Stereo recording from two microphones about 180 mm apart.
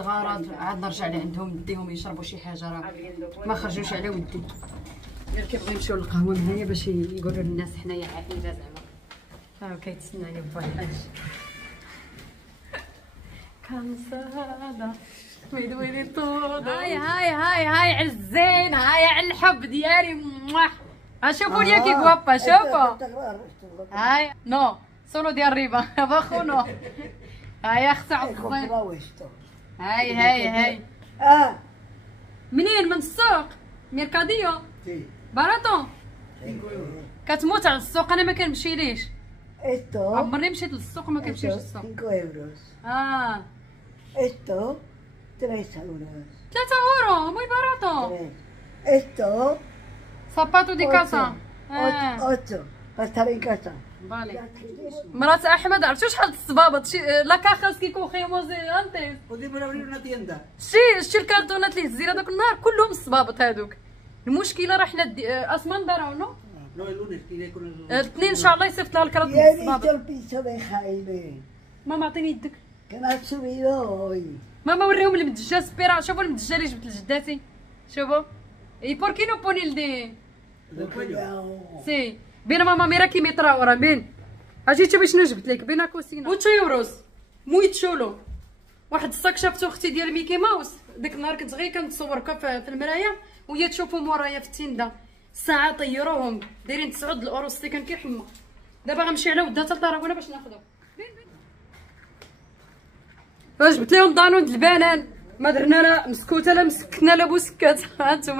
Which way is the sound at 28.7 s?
20° right (ahead or behind).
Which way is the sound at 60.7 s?
5° right (ahead or behind).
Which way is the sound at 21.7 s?
Centre (ahead or behind).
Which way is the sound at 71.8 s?
10° right (ahead or behind).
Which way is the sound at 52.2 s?
20° right (ahead or behind).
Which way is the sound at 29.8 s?
Centre (ahead or behind).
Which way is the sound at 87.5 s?
10° right (ahead or behind).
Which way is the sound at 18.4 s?
20° left (ahead or behind).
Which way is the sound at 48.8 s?
25° right (ahead or behind).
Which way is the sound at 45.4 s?
30° right (ahead or behind).